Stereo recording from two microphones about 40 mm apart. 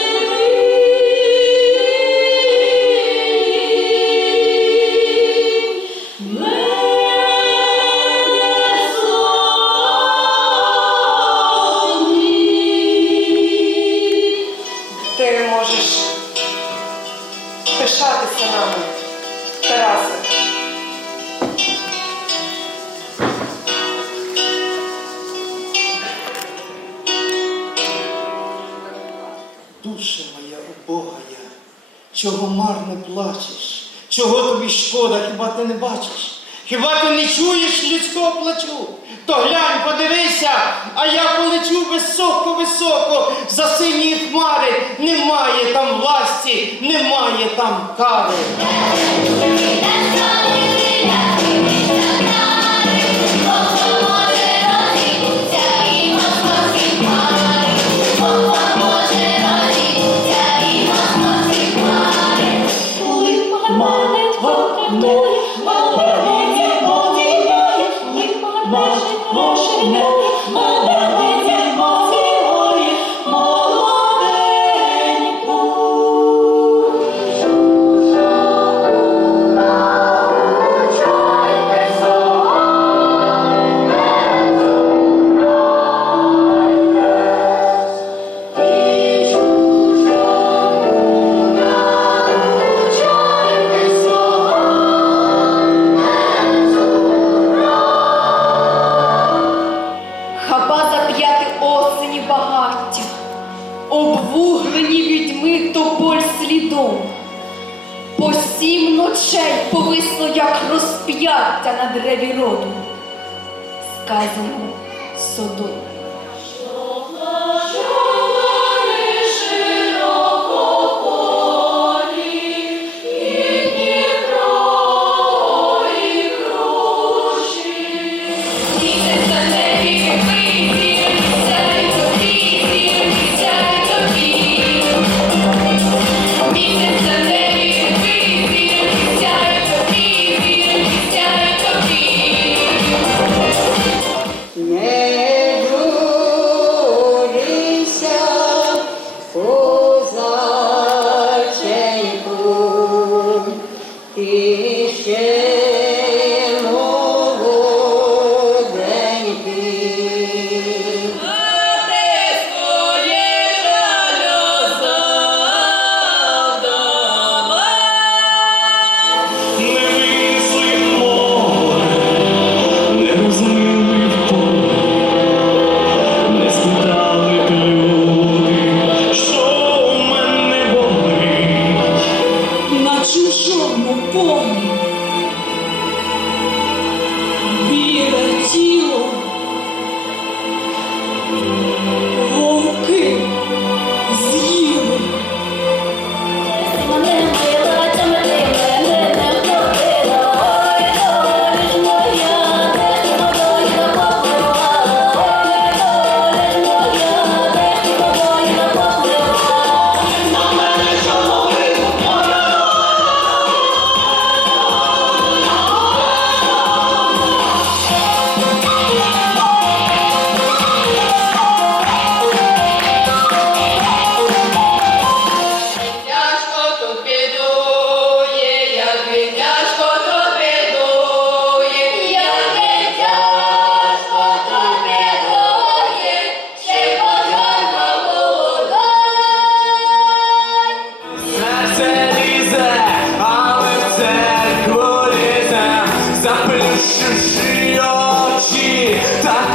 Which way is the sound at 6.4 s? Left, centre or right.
Left.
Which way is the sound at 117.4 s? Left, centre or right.
Left.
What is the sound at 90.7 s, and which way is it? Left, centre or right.
Choir, left.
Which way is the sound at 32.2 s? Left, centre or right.
Left.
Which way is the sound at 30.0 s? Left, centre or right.
Left.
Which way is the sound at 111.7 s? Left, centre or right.
Left.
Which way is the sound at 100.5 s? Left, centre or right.
Left.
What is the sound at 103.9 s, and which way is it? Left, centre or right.
Music, left.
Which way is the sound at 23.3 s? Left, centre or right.
Left.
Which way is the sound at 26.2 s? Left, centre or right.
Left.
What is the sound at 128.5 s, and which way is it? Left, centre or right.
Music, left.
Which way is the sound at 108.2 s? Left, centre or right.
Left.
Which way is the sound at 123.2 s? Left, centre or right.
Left.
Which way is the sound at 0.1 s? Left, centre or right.
Left.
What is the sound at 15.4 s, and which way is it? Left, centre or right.
Music, left.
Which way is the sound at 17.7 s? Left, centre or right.
Left.